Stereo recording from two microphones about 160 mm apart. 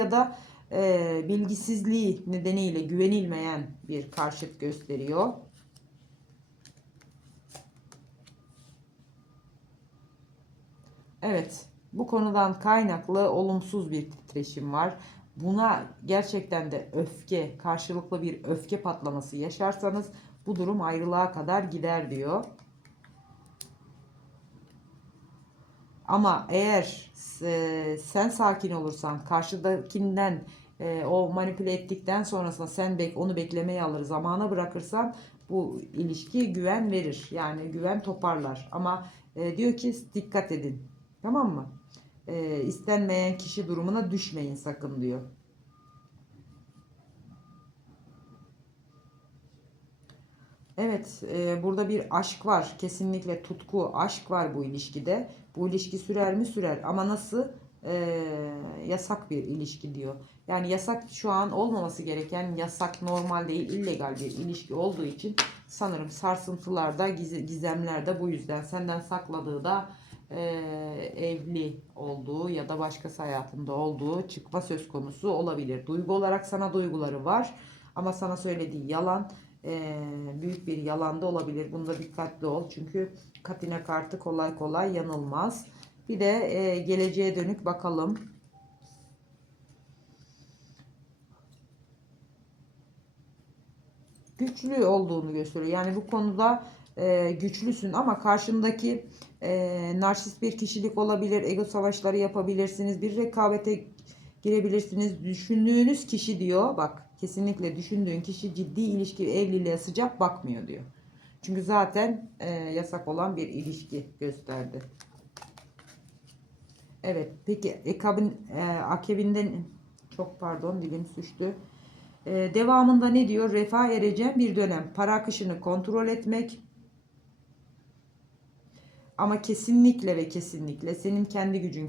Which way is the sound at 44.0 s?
25° right (ahead or behind).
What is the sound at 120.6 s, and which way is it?
A woman's voice, 20° right (ahead or behind).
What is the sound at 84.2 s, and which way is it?
Speech, 20° right (ahead or behind).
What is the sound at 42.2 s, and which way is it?
Speech, 20° right (ahead or behind).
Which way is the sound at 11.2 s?
30° right (ahead or behind).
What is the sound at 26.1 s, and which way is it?
Speech, 20° right (ahead or behind).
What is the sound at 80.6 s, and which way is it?
Speech, 20° right (ahead or behind).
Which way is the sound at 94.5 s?
25° right (ahead or behind).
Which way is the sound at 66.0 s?
20° right (ahead or behind).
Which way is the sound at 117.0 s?
20° right (ahead or behind).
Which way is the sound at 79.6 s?
20° right (ahead or behind).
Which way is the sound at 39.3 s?
25° right (ahead or behind).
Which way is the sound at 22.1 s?
25° right (ahead or behind).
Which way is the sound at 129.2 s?
25° right (ahead or behind).